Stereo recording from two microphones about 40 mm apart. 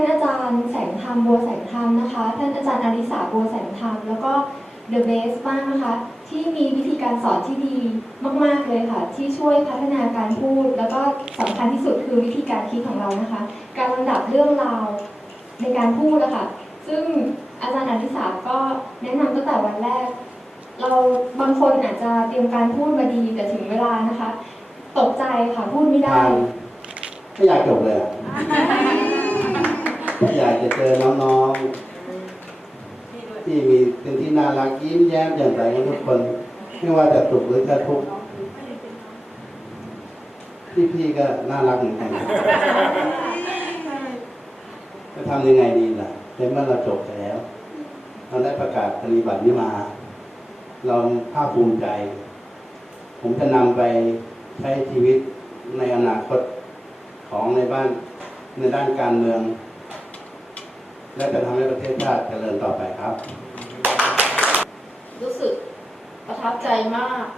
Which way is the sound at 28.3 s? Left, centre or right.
Left.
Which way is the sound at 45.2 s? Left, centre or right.
Centre.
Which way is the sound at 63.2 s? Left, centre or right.
Left.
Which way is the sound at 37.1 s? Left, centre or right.
Centre.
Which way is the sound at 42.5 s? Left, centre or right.
Right.